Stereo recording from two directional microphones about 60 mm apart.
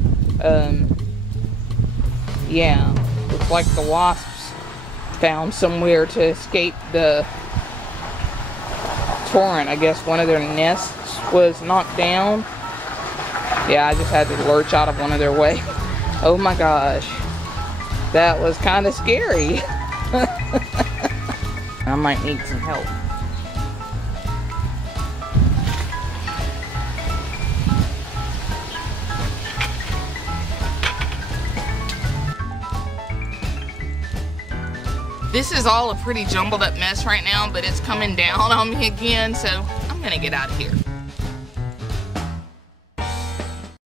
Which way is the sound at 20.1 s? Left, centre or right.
Centre.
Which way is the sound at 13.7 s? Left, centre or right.
Centre.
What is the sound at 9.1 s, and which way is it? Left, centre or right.
Speech, left.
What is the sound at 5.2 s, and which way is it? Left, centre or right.
Speech, centre.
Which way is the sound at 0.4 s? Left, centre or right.
Centre.